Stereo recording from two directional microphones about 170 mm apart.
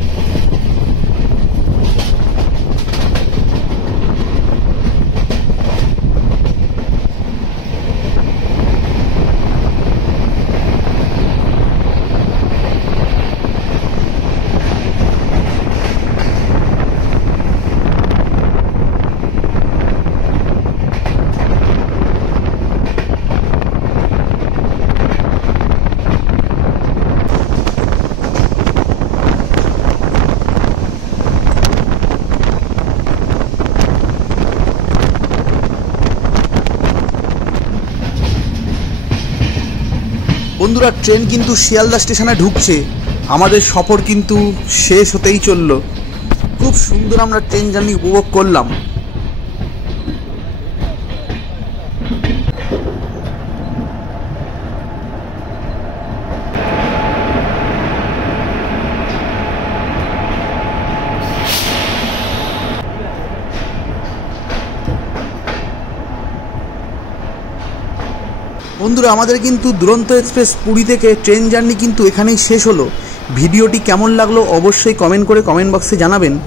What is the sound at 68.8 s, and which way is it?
Speech, 25° left (ahead or behind).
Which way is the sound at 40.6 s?
25° left (ahead or behind).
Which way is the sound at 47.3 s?
20° left (ahead or behind).